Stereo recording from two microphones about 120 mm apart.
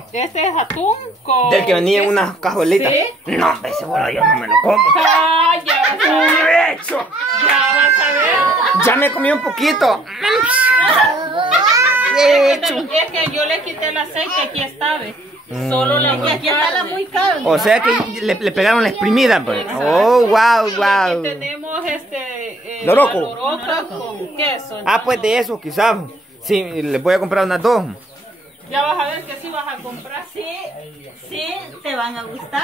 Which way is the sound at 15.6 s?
10° left (ahead or behind).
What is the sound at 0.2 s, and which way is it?
Speech, 75° left (ahead or behind).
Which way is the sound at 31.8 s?
Centre (ahead or behind).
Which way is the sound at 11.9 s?
10° right (ahead or behind).